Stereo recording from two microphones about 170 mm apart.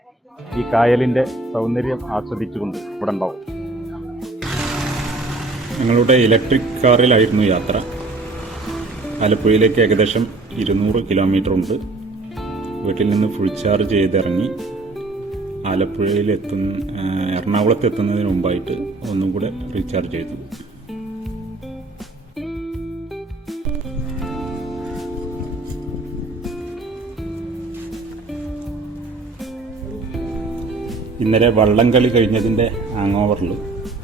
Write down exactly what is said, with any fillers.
ഈ കായലിൻ്റെ സൗന്ദര്യം ആസ്വദിച്ചുകൊണ്ട് ഇവിടെ ഉണ്ടാവും. ഞങ്ങളുടെ ഇലക്ട്രിക് കാറിലായിരുന്നു യാത്ര. ആലപ്പുഴയിലേക്ക് ഏകദേശം ഇരുന്നൂറ് കിലോമീറ്റർ ഉണ്ട്. വീട്ടിൽ നിന്ന് ഫുൾ ചാർജ് ചെയ്തിറങ്ങി ആലപ്പുഴയിലെത്തുന്ന എറണാകുളത്ത് എത്തുന്നതിന് മുമ്പായിട്ട് ഒന്നും കൂടെ റീചാർജ് ചെയ്തു. ഇന്നലെ വള്ളംകളി കഴിഞ്ഞതിൻ്റെ ഹാങ് ഓവറിൽ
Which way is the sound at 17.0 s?
40° right (ahead or behind).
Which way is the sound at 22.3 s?
Centre (ahead or behind).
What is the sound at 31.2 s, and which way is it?
A man's voice, 35° right (ahead or behind).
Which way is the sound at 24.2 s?
Centre (ahead or behind).